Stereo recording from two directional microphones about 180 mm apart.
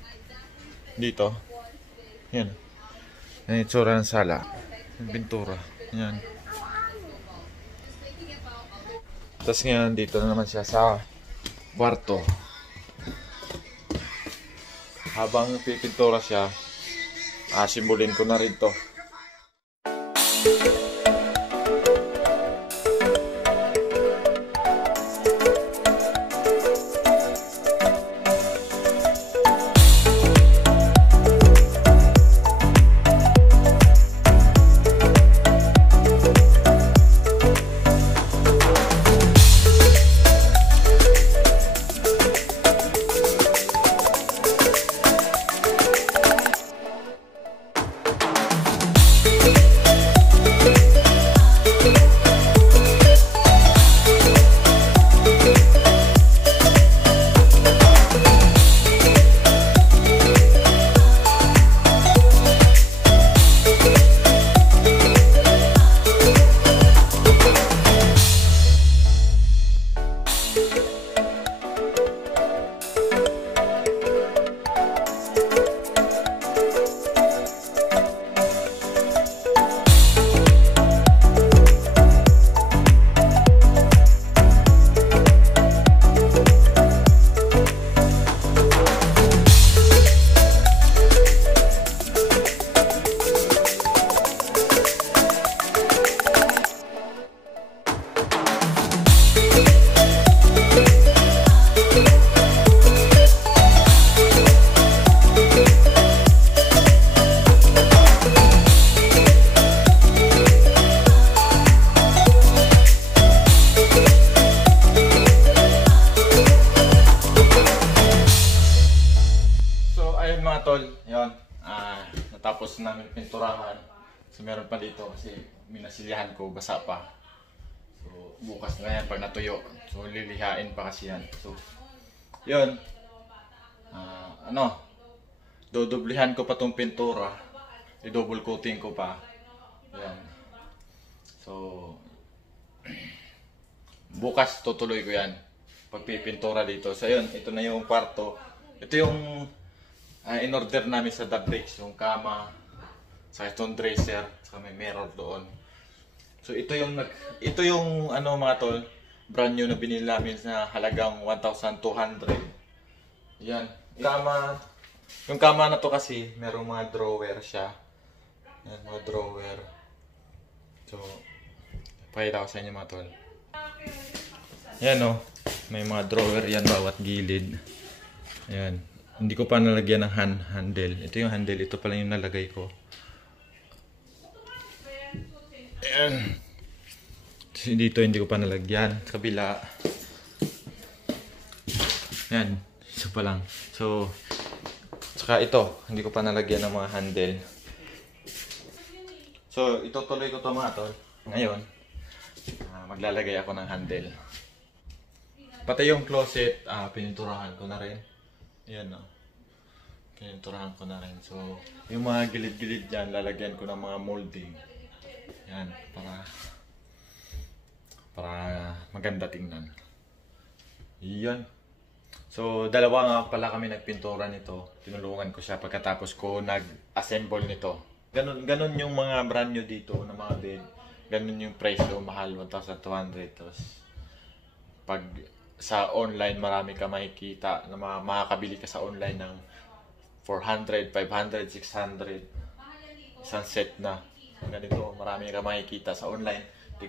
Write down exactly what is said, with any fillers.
Dito. Yan. Yan yung itsura ng sala. Yung pintura. Yan. Tapos ngayon, dito na naman siya sa kwarto. Habang pipintura siya, ah, simbolin ko na rin to. Yun, ah, natapos namin pinturahan. So meron pa dito kasi minasilyahan ko, basa pa. So bukas na yan pag natuyo. So lilihain pa kasi yan. So yun, ah, ano, dodoblihan ko pa tong pintura, i-double coating ko pa. Yan. So bukas tutuloy ko yan pagpipintura dito. So yun, ito na yung kwarto. Ito yung Uh, in-order namin sa The Bricks, yung kama, sa itong dresser, saka may mirror doon. So ito yung nag, ito yung ano mga tol, brand new na binili namin na halagang one thousand two hundred. Yan, kama, yung kama na to kasi merong mga drawer siya. Yan, mga drawer. So, pakita ko sa inyo mga tol. Yan o, oh, may mga drawer yan bawat gilid. Yan. Hindi ko pa nalagyan ng hand handle. Ito yung handle. Ito pala yung nalagay ko. Ayan. Dito hindi ko pa nalagyan. Kabila. Ayan. Isa pa lang. So, saka ito. Hindi ko pa nalagyan ng mga handle. So, itutuloy ko ito mga tol. Ngayon, uh, maglalagay ako ng handle. Pati yung closet, uh, pininturahan ko na rin. Ayan o. Oh. Pininturahan ko na rin. So, yung mga gilid-gilid dyan, lalagyan ko ng mga molding. Ayan. Para, para maganda tingnan. Ayan. So, dalawa nga pala kami nagpintura nito. Tinulungan ko siya pagkatapos ko nag-assemble nito. Ganon, ganon yung mga brand new dito na mga bed. Ganon yung presyo. Mahal, one thousand two hundred. Tapos, pag sa online, marami ka makikita na makakabili ka sa online ng four hundred, five hundred, six hundred. Isang set na. Ganito, marami ka makikita sa online. Hindi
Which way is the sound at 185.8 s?
10° left (ahead or behind).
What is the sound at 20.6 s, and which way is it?
Music, centre (ahead or behind).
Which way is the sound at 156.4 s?
Centre (ahead or behind).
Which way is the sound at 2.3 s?
10° left (ahead or behind).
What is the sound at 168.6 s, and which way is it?
Speech, 20° left (ahead or behind).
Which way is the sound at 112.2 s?
Centre (ahead or behind).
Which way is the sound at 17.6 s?
Centre (ahead or behind).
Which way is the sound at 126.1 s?
Centre (ahead or behind).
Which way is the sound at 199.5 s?
5° right (ahead or behind).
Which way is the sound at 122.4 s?
Centre (ahead or behind).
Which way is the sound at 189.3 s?
Centre (ahead or behind).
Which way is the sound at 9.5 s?
5° right (ahead or behind).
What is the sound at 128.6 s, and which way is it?
Speech, centre (ahead or behind).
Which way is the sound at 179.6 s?
10° right (ahead or behind).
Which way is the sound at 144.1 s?
5° right (ahead or behind).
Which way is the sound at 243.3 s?
5° right (ahead or behind).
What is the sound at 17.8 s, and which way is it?
Speech, 10° left (ahead or behind).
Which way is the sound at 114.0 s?
Centre (ahead or behind).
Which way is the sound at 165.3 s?
Centre (ahead or behind).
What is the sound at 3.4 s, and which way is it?
Speech, 5° right (ahead or behind).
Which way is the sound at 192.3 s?
5° left (ahead or behind).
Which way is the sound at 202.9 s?
Centre (ahead or behind).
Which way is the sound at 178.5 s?
10° right (ahead or behind).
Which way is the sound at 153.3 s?
Centre (ahead or behind).